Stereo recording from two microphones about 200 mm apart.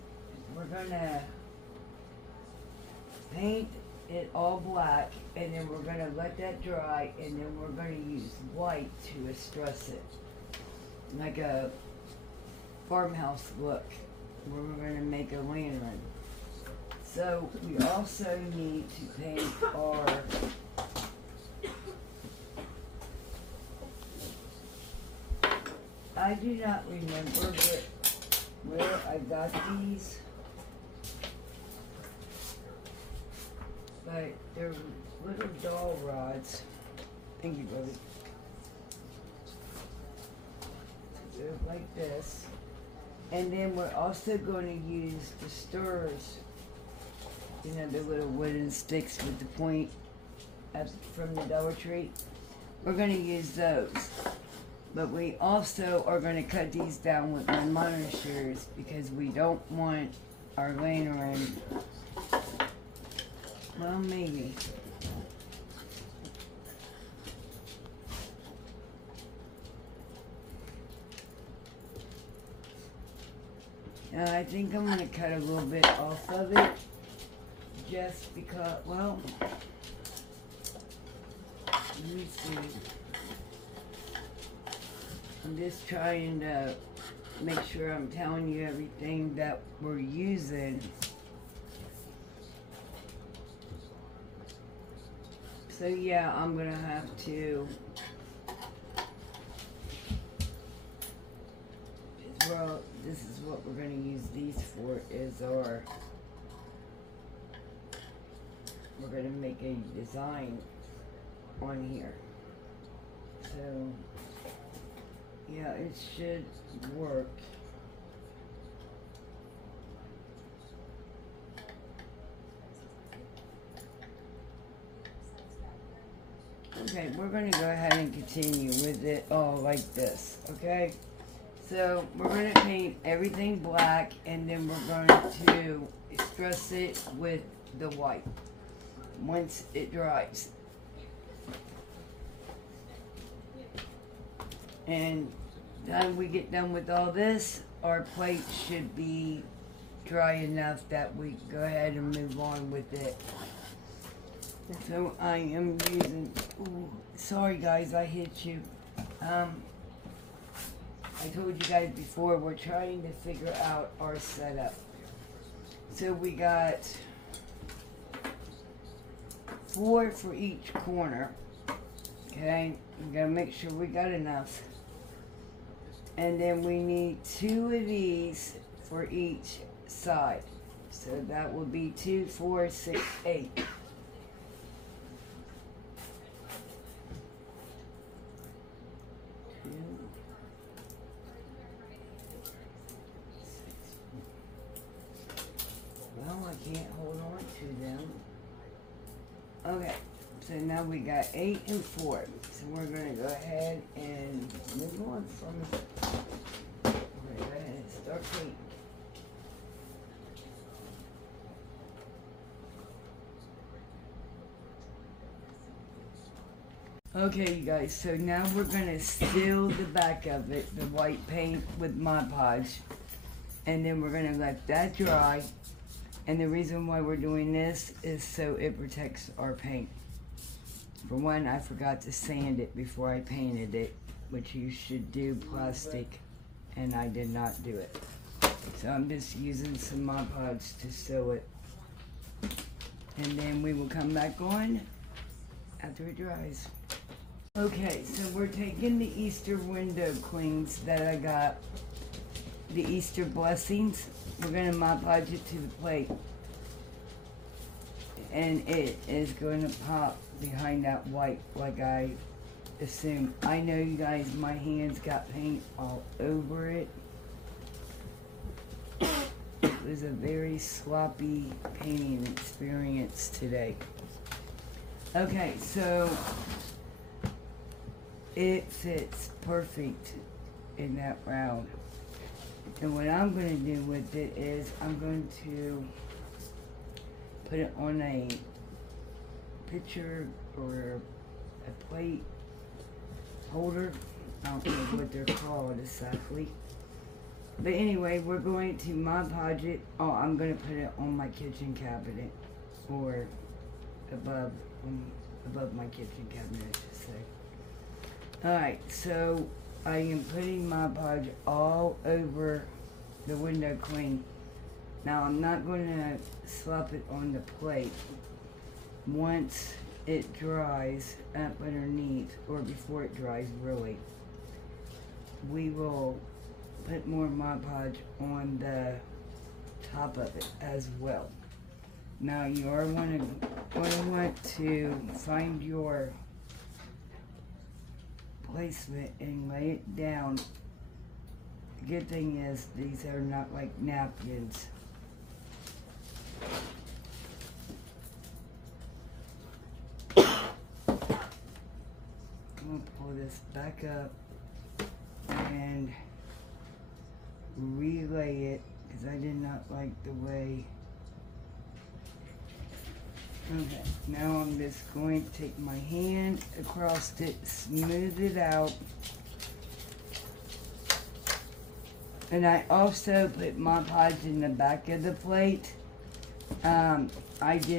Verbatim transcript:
we're gonna paint it all black, and then we're gonna let that dry, and then we're gonna use white to stress it, like a farmhouse look, where we're gonna make a lantern. So we also need to paint our I do not remember but where I got these, but they're little doll rods. Thank you, brother. They're like this. And then we're also going to use the stirrers, you know, the little wooden sticks with the point up from the Dollar Tree. We're going to use those. But we also are going to cut these down with my monitor shears because we don't want our lantern, well, maybe. Now I think I'm going to cut a little bit off of it just because, well, let me see. I'm just trying to make sure I'm telling you everything that we're using. So yeah, I'm gonna have to, well, this is what we're gonna use these for, is our, we're gonna make a design on here. So yeah, it should work. Okay, we're going to go ahead and continue with it all like this, okay? So, we're going to paint everything black, and then we're going to stress it with the white once it dries. And then we get done with all this, our plate should be dry enough that we can go ahead and move on with it. So I am using, ooh, sorry guys, I hit you. Um, I told you guys before, we're trying to figure out our setup. So we got four for each corner. Okay, we gotta make sure we got enough. And then we need two of these for each side. So that will be two, four, six, eight. Two, Well, I can't hold on to them. Okay, so now we got eight and four. So we're going to go ahead and move on from, we're going to go ahead and start eight. Okay, you guys, so now we're going to seal the back of it, the white paint with Mod Podge. And then we're going to let that dry. And the reason why we're doing this is so it protects our paint. For one, I forgot to sand it before I painted it, which you should do plastic, and I did not do it. So I'm just using some Mod Podge to sew it. And then we will come back on after it dries. Okay, so we're taking the Easter window clings that I got, the Easter blessings. We're going to Mod Podge it to the plate. And it is going to pop behind that white like I assumed. I know you guys, my hands got paint all over it. It was a very sloppy painting experience today. Okay, so it fits perfect in that round. And what I'm going to do with it is I'm going to put it on a pitcher or a plate holder. I don't know what they're called exactly. But anyway, we're going to Mod Podge it. Oh, I'm going to put it on my kitchen cabinet or above, um, above my kitchen cabinet, I should say. Alright, so I am putting Mod Podge all over the window cling. Now I'm not going to slap it on the plate. Once it dries up underneath, or before it dries really, we will put more Mod Podge on the top of it as well. Now you are going to, going to want to find your placement and lay it down. The good thing is these are not like napkins. I'm gonna pull this back up and relay it because I did not like the way. Okay, now I'm just going to take my hand across it, smooth it out. And I also put Mod Podge in the back of the plate. Um, I did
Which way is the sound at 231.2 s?
50° left (ahead or behind).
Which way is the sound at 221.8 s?
50° left (ahead or behind).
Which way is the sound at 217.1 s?
50° left (ahead or behind).